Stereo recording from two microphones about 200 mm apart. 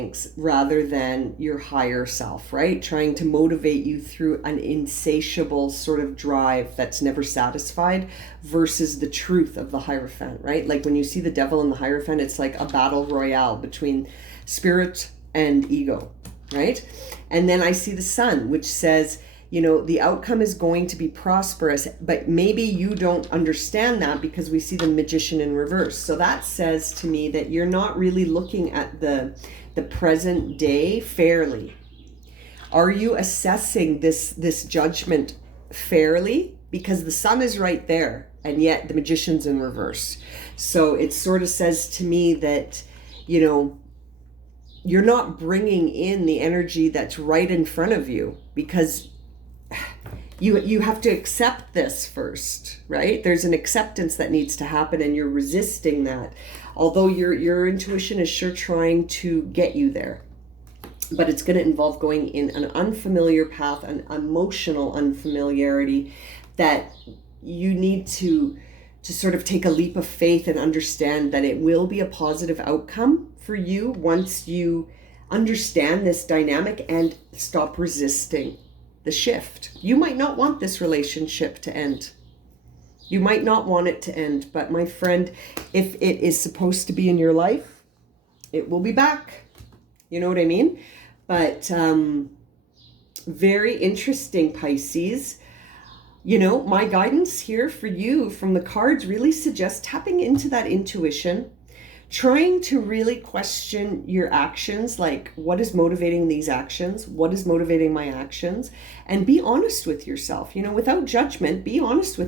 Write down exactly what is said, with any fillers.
rather than your higher self, right? Trying to motivate you through an insatiable sort of drive that's never satisfied versus the truth of the Hierophant, right? Like when you see the devil in the Hierophant, it's like a battle royale between spirit and ego, right? And then I see the Sun, which says, you know, the outcome is going to be prosperous, but maybe you don't understand that because we see the Magician in reverse. So that says to me that you're not really looking at the the present day fairly. Are you assessing this this judgment fairly? Because the Sun is right there, and yet the Magician's in reverse. So it sort of says to me that, you know, you're not bringing in the energy that's right in front of you, because you you have to accept this first, right? There's an acceptance that needs to happen, and you're resisting that. Although your your intuition is sure trying to get you there. But it's going to involve going in an unfamiliar path, an emotional unfamiliarity that you need to to sort of take a leap of faith and understand that it will be a positive outcome for you once you understand this dynamic and stop resisting the shift. You might not want this relationship to end. You might not want it to end, but my friend, if it is supposed to be in your life, it will be back. You know what I mean? But um, very interesting, Pisces. You know, my guidance here for you from the cards really suggests tapping into that intuition, trying to really question your actions, like what is motivating these actions? What is motivating my actions? And be honest with yourself, you know, without judgment, be honest with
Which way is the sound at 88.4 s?
45° right (ahead or behind).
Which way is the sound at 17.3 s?
45° right (ahead or behind).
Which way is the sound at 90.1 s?
40° right (ahead or behind).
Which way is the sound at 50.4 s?
40° right (ahead or behind).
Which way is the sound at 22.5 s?
45° right (ahead or behind).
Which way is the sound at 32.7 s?
45° right (ahead or behind).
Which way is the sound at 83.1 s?
40° right (ahead or behind).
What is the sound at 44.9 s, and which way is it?
A woman's voice, 45° right (ahead or behind).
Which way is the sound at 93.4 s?
35° right (ahead or behind).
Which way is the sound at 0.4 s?
45° right (ahead or behind).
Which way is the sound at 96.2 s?
40° right (ahead or behind).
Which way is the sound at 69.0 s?
40° right (ahead or behind).